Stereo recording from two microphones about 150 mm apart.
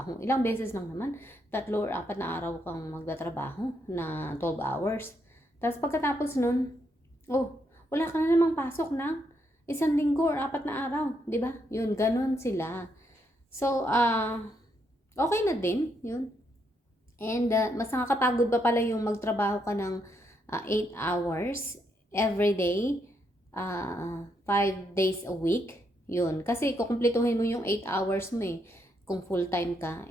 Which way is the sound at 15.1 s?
15° left (ahead or behind).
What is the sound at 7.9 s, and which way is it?
A woman's voice, 15° left (ahead or behind).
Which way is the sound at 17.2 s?
20° left (ahead or behind).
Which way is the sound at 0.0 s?
15° left (ahead or behind).